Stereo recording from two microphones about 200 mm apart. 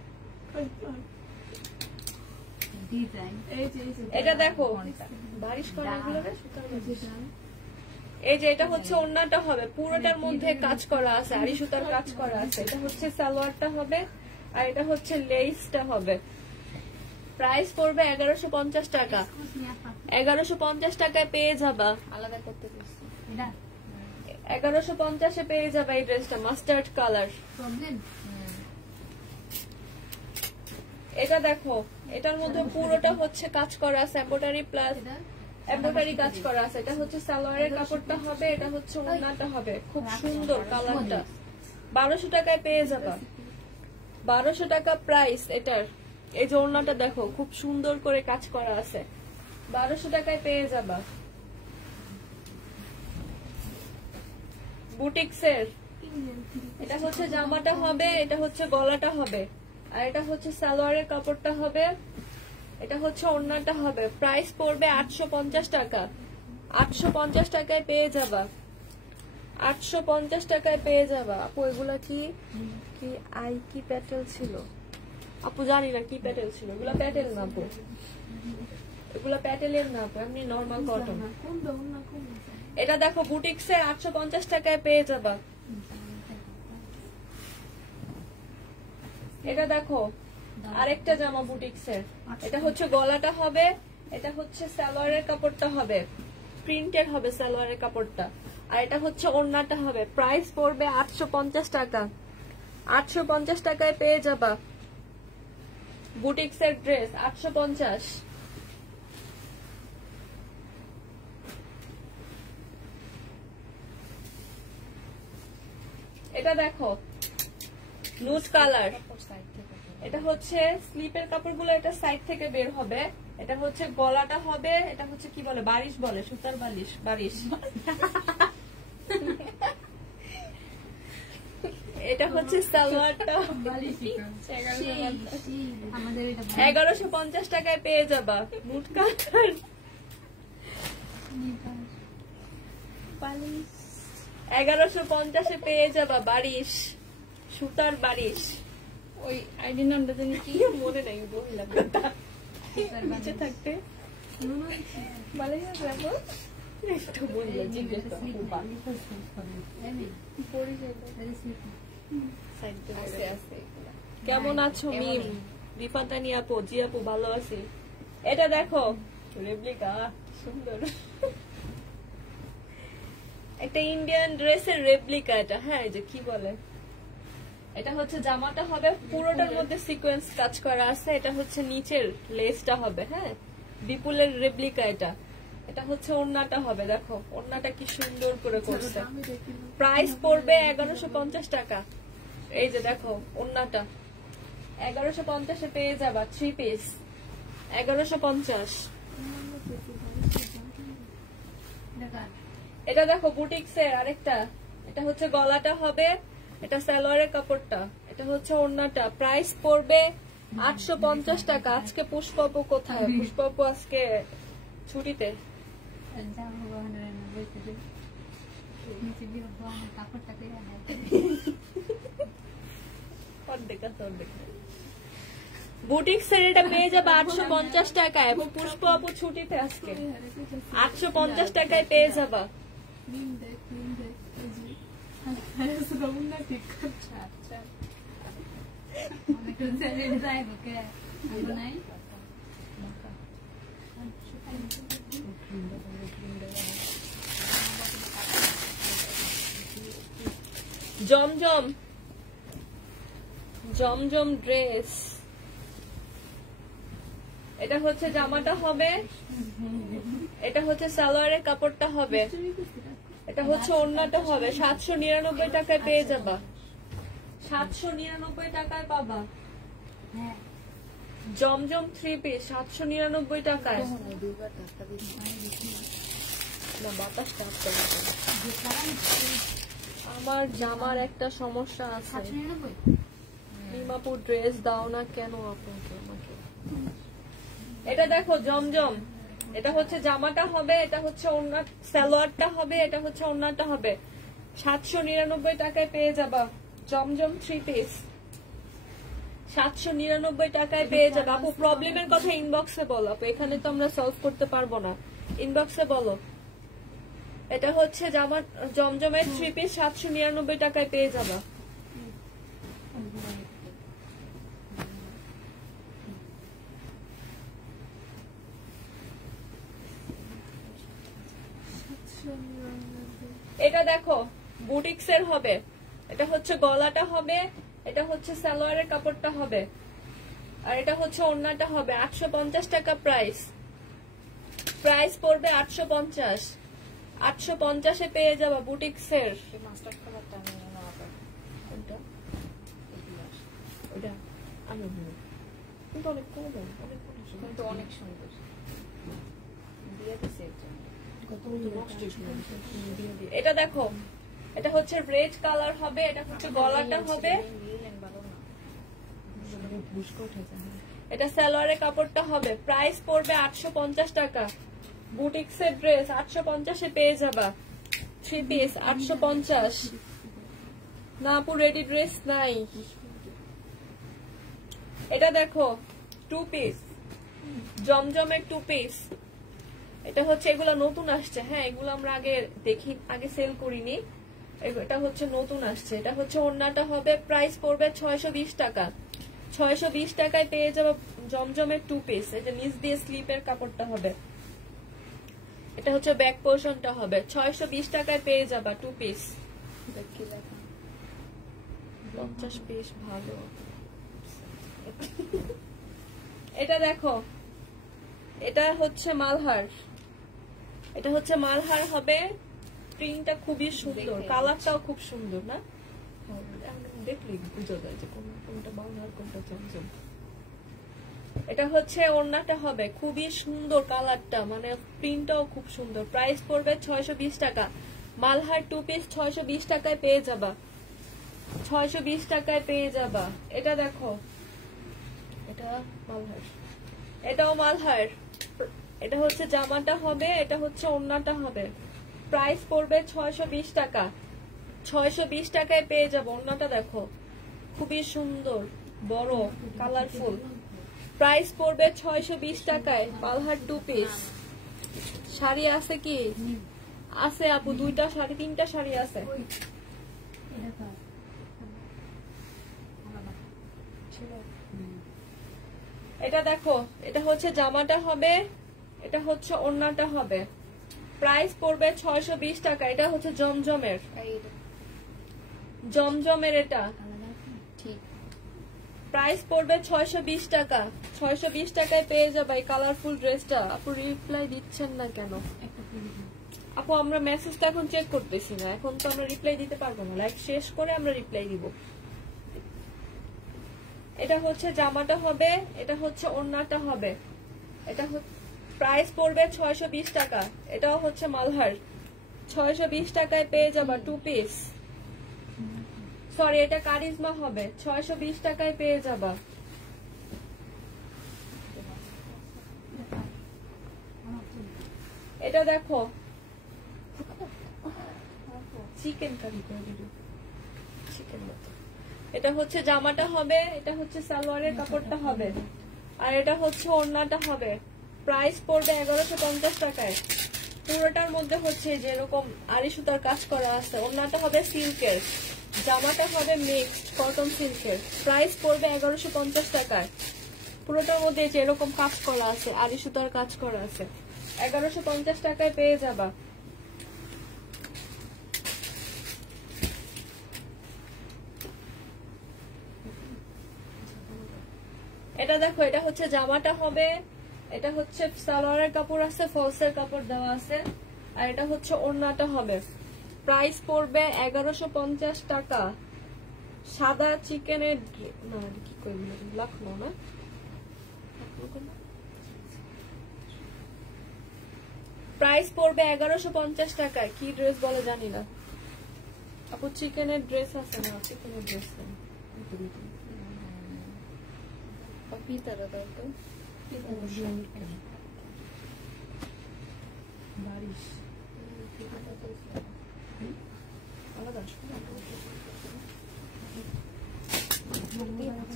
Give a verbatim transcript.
এটা দেখো বারিশ করা এগুলো এই যে এটা হচ্ছে ওড়নাটা হবে পুরোটার মধ্যে কাজ করা আছে, আড়ি সুতার কাজ করা আছে। এটা হচ্ছে সালোয়ারটা হবে আর এটা হচ্ছে লেসটা হবে। প্রাইস পড়বে এগারোশো পঞ্চাশ টাকা। এগারোশো পঞ্চাশ টাকায় পেয়ে যাবা, আলাদা করতে এগারোশো পঞ্চাশে পেয়ে যাবা এই ড্রেসটা মাস্টার্ড কালার। এটা দেখো এটার মধ্যে পুরোটা হচ্ছে কাজ করা আছে, এমব্রয়ডারি প্লাস এমব্রয়ডারি কাজ করা আছে। এটা হচ্ছে সালোয়ারের কাপড়টা হবে, এটা হচ্ছে ওড়নাটা হবে। খুব সুন্দর কালারটা। বারোশো টাকায় পেয়ে যাবা, বারোশো টাকা প্রাইস এটার। এই যে ওড়নাটা দেখো খুব সুন্দর করে কাজ করা আছে, বারোশো টাকায় পেয়ে যাবা। বুটিক্সের এটা হচ্ছে জামাটা হবে, এটা হচ্ছে গলাটা হবে আর এটা হচ্ছে সালোয়ারের কাপড়টা হবে, এটা হচ্ছে ওড়নাটা হবে। প্রাইস পড়বে আটশো পঞ্চাশ টাকা। আটশো পঞ্চাশ টাকায় পেয়ে যাবা, আটশো পঞ্চাশ টাকায় পেয়ে যাবা। আপু এগুলা কি কি আই কি প্যাটেল ছিল আপু? জানি না কি প্যাটেল ছিল। এগুলা প্যাটেল না আপু, এগুলা প্যাটেলের না আপু, এমনি নর্মাল কটন। এটা দেখো বুটিক্সে আটশো পঞ্চাশ টাকায় পেয়ে যাবা। এটা দেখো আরেকটা জামা বুটিক্সের, এটা হচ্ছে গলাটা হবে, এটা হচ্ছে সালোয়ারের কাপড়টা হবে, প্রিন্টের হবে সালোয়ারের কাপড়টা আর এটা হচ্ছে ওড়নাটা হবে। প্রাইস পড়বে আটশো পঞ্চাশ টাকা। আটশো পঞ্চাশ টাকায় পেয়ে যাবা বুটিক্সের ড্রেস, আটশো পঞ্চাশ। এটা দেখো নুড কালার, এটা হচ্ছে স্লিপের কাপড়গুলো, এটা সাইড থেকে বের হবে। এটা হচ্ছে গলাটা হবে, এটা হচ্ছে কি বলে বারিশ বলে, সুতার বালিশ বারিশ। এটা হচ্ছে সালোয়ারটা, এগারোশো পঞ্চাশ টাকায় পেয়ে যাবা নুড কালার। এগারোশো পঞ্চাশে পেয়ে যাবা বারিশ, সুতার বারিশ। ওই আইডি নামটা জানি কি মনে নাই, বললাম নিচে থাকতে ভালোই আছে আপু একটু বললে জিজ্ঞেস করো বাকি তো সব পারি এই পড়ে যায় সাইড আছে আছে কেমন আছো মিম রিফাতানি আপু জি আপু ভালো আছি এটা দেখো রেপ্লিকা সুন্দর একটা ইন্ডিয়ান ড্রেসের রেপ্লিকা এটা হ্যাঁ এই যে কি বলে এটা হচ্ছে জামাটা হবে পুরোটার মধ্যে সিকোয়েন্স কাজ করা আছে এটা হচ্ছে নিচের লেসটা হবে হ্যাঁ বিপুলের রেপ্লিকা এটা এটা হচ্ছে ওড়নাটা হবে দেখো ওড়নাটা কি সুন্দর করে করছে প্রাইস পড়বে এগারোশো পঞ্চাশ টাকা এই যে দেখো ওড়নাটা এগারোশো পঞ্চাশে পেয়ে যাবা থ্রি পিস এগারোশো পঞ্চাশ এটা দেখো বুটিক্সের আরেকটা এটা হচ্ছে গলাটা হবে এটা সালোয়ারের কাপড়টা এটা হচ্ছে ওড়নাটা প্রাইস পড়বে আটশো পঞ্চাশ টাকা আজকে পুষ্পাপু কোথায় পুষ্পাপু আজকে ছুটিতে বুটিক্সের এটা পেয়ে যাবে আটশো পঞ্চাশ টাকায় এবং পুষ্পাপু ছুটিতে আজকে আটশো পঞ্চাশ টাকায় পেয়ে যাবা জমজম জমজম ড্রেস এটা হচ্ছে জামাটা হবে এটা হচ্ছে সালোয়ারের কাপড়টা হবে এটা হচ্ছে ওড়নাটা হবে সাতশো নিরানব্বই টাকায় পেয়ে যাবা সাতশো নিরানব্বই টাকায় পাবা জমজম থ্রি পিস সাতশো নিরানব্বই টাকায় বাতাসটা আমার জামার একটা সমস্যা আছে আপু ড্রেস দাও না কেন আপনাকে আমাকে এটা দেখো জমজম এটা হচ্ছে জামাটা হবে এটা হচ্ছে ওড়না সালোয়ারটা হবে এটা হচ্ছে ওড়নাটা হবে সাতশো নিরানব্বই টাকায় পেয়ে যাবা জমজম থ্রি পিস সাতশো নিরানব্বই টাকায় পেয়ে যাবা আপু প্রবলেমের কথা ইনবক্সে বলো আপু এখানে তো আমরা সলভ করতে পারবো না ইনবক্সে বলো এটা হচ্ছে জামা জমজমের থ্রি পিস সাতশো নিরানব্বই টাকায় পেয়ে যাবা। এটা দেখো বুটিক্স এর হবে, এটা হচ্ছে গলাটা হবে, এটা হচ্ছে সালোয়ারের কাপড়টা হবে, আর এটা হচ্ছে ওড়নাটা হবে। আটশো পঞ্চাশ টাকা প্রাইস, প্রাইস পড়বে আটশো পঞ্চাশ। আটশো পঞ্চাশে পেয়ে যাবা বুটিক্স এর। অনেক সুন্দর এটা দেখো, এটা হচ্ছে রেড কালার হবে, এটা হচ্ছে গলাটা হবে, এটা সালোয়ারের কাপড়টা হবে। প্রাইস পড়বে আটশো পঞ্চাশ টাকা। বুটিক্স এর ড্রেস আটশো পঞ্চাশে পেয়ে যাবা, থ্রি পিস আটশো পঞ্চাশ। না আপু রেডি ড্রেস নাই। এটা দেখো টু পিস, জমজমের টু পিস। এটা হচ্ছে এগুলো নতুন আসছে, হ্যাঁ এগুলো আমরা আগে দেখি, আগে সেল করিনি, এটা হচ্ছে নতুন আসছে। এটা হচ্ছে ওড়নাটা হবে, প্রাইস পড়বে ছয়শো বিশ টাকা। ছয়শো বিশ টাকায় পেয়ে যাবো জমজমের টু পিস। এটা নিচ দিয়ে স্লিপের কাপড়টা হবে, এটা হচ্ছে ব্যাক পোর্শনটা হবে। ছয়শো বিশ টাকায় পেয়ে যাবা টু পিস। পঞ্চাশ পিস ভালো। এটা দেখো, এটা হচ্ছে মালহার, এটা হচ্ছে মালহার হবে। প্রিন্টটা খুবই সুন্দর, কালারটাও খুব সুন্দর না? দেখলি বুঝা যায় যে কোনটা মালহার কোনটা জমজম। এটা হচ্ছে ওড়নাটা হবে, খুবই সুন্দর কালারটা, মানে প্রিন্টটাও খুব সুন্দর। প্রাইস পড়বে ছয়শো বিশ টাকা। মালহার টু পিস ছয়শো বিশ টাকায় পেয়ে যাবা, ছয়শো বিশ টাকায় পেয়ে যাবা। এটা দেখো, এটা মালহার, এটাও মালহার। এটা হচ্ছে জামাটা হবে, এটা হচ্ছে ওড়নাটা হবে। প্রাইস পড়বে ছয়শো বিশ টাকা। ছয়শো বিশ টাকায় পেয়ে যাবো। ওড়নাটা দেখো খুবই সুন্দর, বড়, কালারফুল। প্রাইস পড়বে ছয়শো বিশ টাকায়। Malhar two piece. শাড়ি আছে কি? আছে আপু, দুইটা শাড়ি, তিনটা শাড়ি আছে। এটা দেখো, এটা হচ্ছে জামাটা হবে, এটা হচ্ছে ওড়নাটা হবে। প্রাইস পড়বে ছয়শো বিশ টাকা। এটা হচ্ছে জমজমের, জমজমের এটা প্রাইস পড়বে ছয়শো বিশ টাকা। ছয়শো বিশ টাকায় পেয়ে যাবে এই কালারফুল ড্রেসটা। আপু রিপ্লাই দিচ্ছেন না কেন? আপু আমরা মেসেজটা এখন চেক করতেছি না, এখন তো আমরা রিপ্লাই দিতে পারবো না, লাইভ শেষ করে আমরা রিপ্লাই দিব। এটা হচ্ছে জামাটা হবে, এটা হচ্ছে ওড়নাটা হবে। এটা প্রাইস পড়বে ছয়শো বিশ টাকা। এটাও হচ্ছে মালহার, ছয়শো বিশ টাকায় পেয়ে যাবা টু পিস। সরি, এটা কারিজমা হবে, ছয়শো বিশ টাকায় পেয়ে যাবা। এটা দেখো চিকেন কারি, চিকেন মতো। এটা হচ্ছে জামাটা হবে, এটা হচ্ছে সালোয়ারের কাপড়টা হবে, আর এটা হচ্ছে ওড়নাটা হবে। প্রাইস পড়বে এগারোশো পঞ্চাশ টাকায়। পুরোটার মধ্যে হচ্ছে যে এরকম আড়ি সুতার কাজ করা আছে। ওড়নাটা হবে সিল্কের, জামাটা হবে মিক্সড কটন সিল্কের। প্রাইস পড়বে এগারোশো পঞ্চাশ টাকায়। পুরোটার মধ্যে যে এরকম কাজ করা আছে, আড়ি সুতার কাজ করা আছে। এগারোশো পঞ্চাশ টাকায় পেয়ে যাবা। এটা দেখো, এটা হচ্ছে জামাটা হবে, এটা হচ্ছে সালোয়ারের কাপড় আছে, ফলসের কাপড় দেওয়া আছে, আর এটা হচ্ছে ওড়নাটা হবে। প্রাইস পড়বে এগারোশো পঞ্চাশ টাকা। সাদা চিকেনের না কি করবি লাখনো না, প্রাইস পড়বে এগারোশো পঞ্চাশ টাকায়। কি ড্রেস বলে জানি না আপু, চিকেনের ড্রেস আছে না? চিকেনের ড্রেস নেই, পিতারা দাও তো। আলাদা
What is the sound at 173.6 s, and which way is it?
A woman's voice, 35° left (ahead or behind).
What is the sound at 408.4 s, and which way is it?
A woman's voice, 30° left (ahead or behind).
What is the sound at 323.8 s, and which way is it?
A woman's voice, 35° left (ahead or behind).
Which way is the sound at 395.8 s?
35° left (ahead or behind).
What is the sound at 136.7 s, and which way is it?
Speech, 40° left (ahead or behind).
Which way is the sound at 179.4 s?
35° left (ahead or behind).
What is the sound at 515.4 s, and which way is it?
A woman's voice, 30° left (ahead or behind).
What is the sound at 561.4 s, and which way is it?
A woman's voice, 35° left (ahead or behind).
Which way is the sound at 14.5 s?
35° left (ahead or behind).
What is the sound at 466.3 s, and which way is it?
A woman's voice, 35° left (ahead or behind).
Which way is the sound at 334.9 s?
35° left (ahead or behind).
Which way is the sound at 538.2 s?
30° left (ahead or behind).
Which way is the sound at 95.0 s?
35° left (ahead or behind).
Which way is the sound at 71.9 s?
15° left (ahead or behind).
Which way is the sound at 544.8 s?
35° left (ahead or behind).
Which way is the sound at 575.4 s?
35° left (ahead or behind).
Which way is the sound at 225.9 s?
35° left (ahead or behind).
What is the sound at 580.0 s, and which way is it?
Speech, 25° left (ahead or behind).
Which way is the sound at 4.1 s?
35° left (ahead or behind).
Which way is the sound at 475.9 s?
35° left (ahead or behind).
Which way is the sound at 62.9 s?
40° left (ahead or behind).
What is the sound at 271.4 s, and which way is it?
A woman's voice, 40° left (ahead or behind).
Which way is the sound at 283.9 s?
25° left (ahead or behind).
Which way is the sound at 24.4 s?
35° left (ahead or behind).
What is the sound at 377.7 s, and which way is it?
A woman's voice, 35° left (ahead or behind).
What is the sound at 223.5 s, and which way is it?
A woman's voice, 40° left (ahead or behind).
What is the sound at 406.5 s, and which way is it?
A woman's voice, 35° left (ahead or behind).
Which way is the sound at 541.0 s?
30° left (ahead or behind).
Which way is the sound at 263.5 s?
35° left (ahead or behind).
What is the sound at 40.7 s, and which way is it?
A woman's voice, 35° left (ahead or behind).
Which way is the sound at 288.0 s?
40° left (ahead or behind).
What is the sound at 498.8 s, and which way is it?
A woman's voice, 35° left (ahead or behind).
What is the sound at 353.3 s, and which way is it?
A woman's voice, 35° left (ahead or behind).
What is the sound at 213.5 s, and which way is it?
A woman's voice, 30° left (ahead or behind).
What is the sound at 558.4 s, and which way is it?
A woman's voice, 35° left (ahead or behind).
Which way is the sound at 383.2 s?
40° left (ahead or behind).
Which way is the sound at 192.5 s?
35° left (ahead or behind).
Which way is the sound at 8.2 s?
35° left (ahead or behind).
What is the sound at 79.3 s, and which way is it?
A woman's voice, 35° left (ahead or behind).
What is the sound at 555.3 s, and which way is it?
A woman's voice, 35° left (ahead or behind).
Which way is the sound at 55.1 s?
35° left (ahead or behind).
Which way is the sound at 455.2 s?
25° left (ahead or behind).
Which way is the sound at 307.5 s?
35° left (ahead or behind).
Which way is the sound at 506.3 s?
35° left (ahead or behind).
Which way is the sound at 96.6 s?
35° left (ahead or behind).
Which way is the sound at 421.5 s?
35° left (ahead or behind).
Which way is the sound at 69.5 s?
30° left (ahead or behind).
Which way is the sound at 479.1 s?
35° left (ahead or behind).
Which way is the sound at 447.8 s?
35° left (ahead or behind).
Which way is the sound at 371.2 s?
25° left (ahead or behind).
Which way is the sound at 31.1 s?
35° left (ahead or behind).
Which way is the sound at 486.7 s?
35° left (ahead or behind).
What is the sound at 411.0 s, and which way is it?
A woman's voice, 35° left (ahead or behind).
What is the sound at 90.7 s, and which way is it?
A woman's voice, 35° left (ahead or behind).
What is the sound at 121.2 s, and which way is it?
Speech, 35° left (ahead or behind).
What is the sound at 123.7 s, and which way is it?
Speech, 35° left (ahead or behind).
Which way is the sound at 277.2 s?
15° left (ahead or behind).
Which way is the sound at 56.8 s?
35° left (ahead or behind).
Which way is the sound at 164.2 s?
30° left (ahead or behind).